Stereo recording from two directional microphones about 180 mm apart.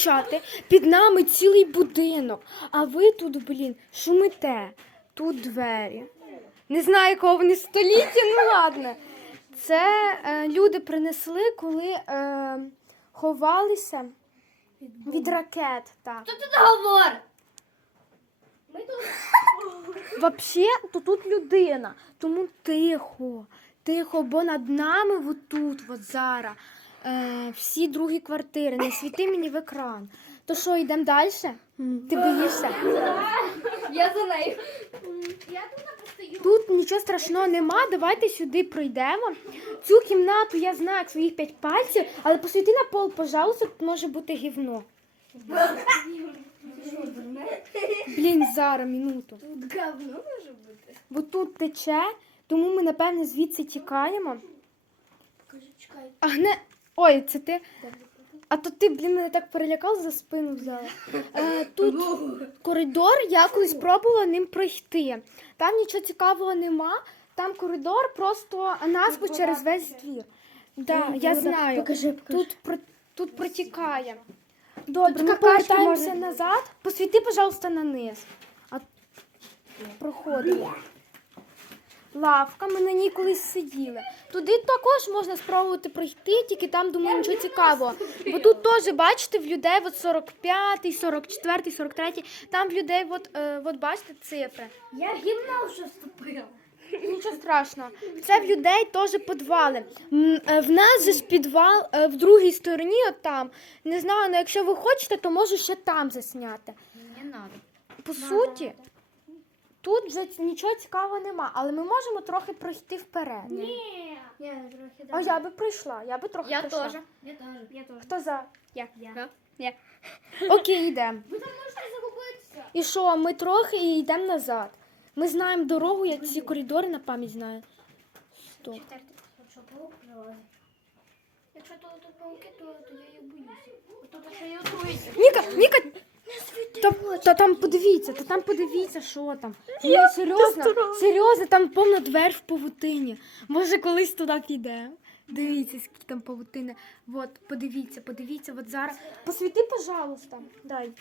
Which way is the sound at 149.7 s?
35° right (ahead or behind).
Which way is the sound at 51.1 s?
20° left (ahead or behind).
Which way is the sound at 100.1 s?
35° left (ahead or behind).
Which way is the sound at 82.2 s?
10° right (ahead or behind).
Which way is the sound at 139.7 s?
20° right (ahead or behind).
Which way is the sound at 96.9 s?
10° right (ahead or behind).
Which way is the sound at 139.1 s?
20° left (ahead or behind).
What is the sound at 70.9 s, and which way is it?
A woman's voice, 40° left (ahead or behind).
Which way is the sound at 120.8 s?
15° left (ahead or behind).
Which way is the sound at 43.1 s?
20° left (ahead or behind).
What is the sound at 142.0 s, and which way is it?
Speech, 90° left.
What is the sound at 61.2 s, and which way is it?
Speech, 30° left (ahead or behind).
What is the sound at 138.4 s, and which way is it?
A woman's voice, 5° left (ahead or behind).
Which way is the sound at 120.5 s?
35° left (ahead or behind).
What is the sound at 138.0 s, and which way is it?
Speech, 15° left (ahead or behind).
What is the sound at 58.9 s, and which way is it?
Speech, 15° left (ahead or behind).